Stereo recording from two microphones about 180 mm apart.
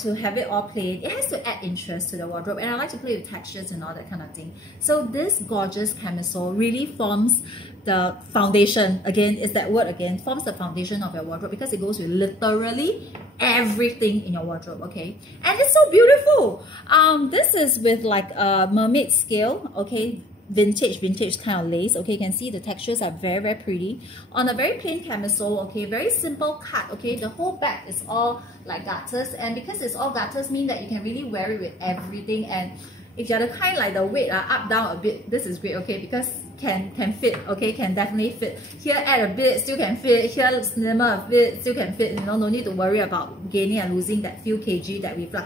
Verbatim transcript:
to have it all plain. It has to add interest to the wardrobe, and I like to play with textures and all that kind of thing. So this gorgeous camisole really forms the foundation. Again, it's that word again, forms the foundation of your wardrobe, because it goes with literally everything in your wardrobe, okay? And it's so beautiful. Um, this is with like a mermaid scale, okay? Vintage, vintage kind of lace, okay? You can see the textures are very, very pretty. On a very plain camisole, okay? Very simple cut, okay? The whole back is all like garters, and because it's all garters, mean that you can really wear it with everything. And if you're the kind like the weight uh, up down a bit, this is great, okay? Because can can fit, okay? Can definitely fit. Here add a bit, still can fit. Here slimmer a bit, still can fit. You know, no need to worry about gaining and losing that few kg that we fluctuate.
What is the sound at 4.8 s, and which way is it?
A woman's voice, 20° left (ahead or behind).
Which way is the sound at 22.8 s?
30° left (ahead or behind).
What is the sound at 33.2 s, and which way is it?
A woman's voice, 20° left (ahead or behind).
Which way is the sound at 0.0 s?
20° left (ahead or behind).